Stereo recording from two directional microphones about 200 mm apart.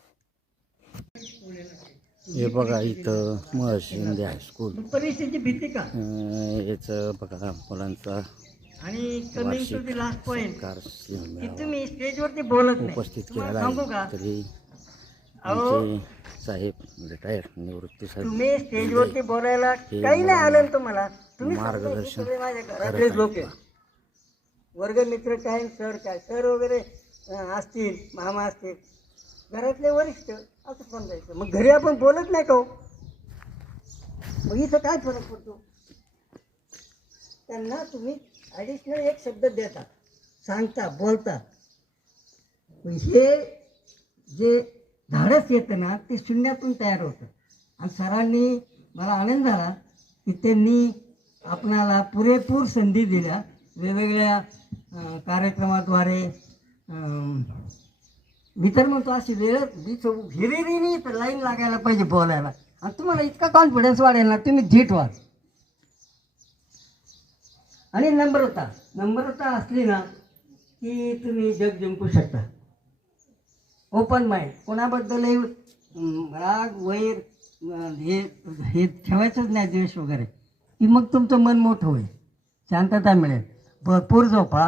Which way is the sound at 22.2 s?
5° left (ahead or behind).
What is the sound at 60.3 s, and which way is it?
Speech, 10° left (ahead or behind).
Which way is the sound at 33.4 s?
5° left (ahead or behind).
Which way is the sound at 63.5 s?
20° right (ahead or behind).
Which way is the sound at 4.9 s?
Centre (ahead or behind).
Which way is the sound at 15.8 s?
15° right (ahead or behind).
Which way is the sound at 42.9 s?
25° left (ahead or behind).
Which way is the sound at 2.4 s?
10° right (ahead or behind).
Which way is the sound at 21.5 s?
15° right (ahead or behind).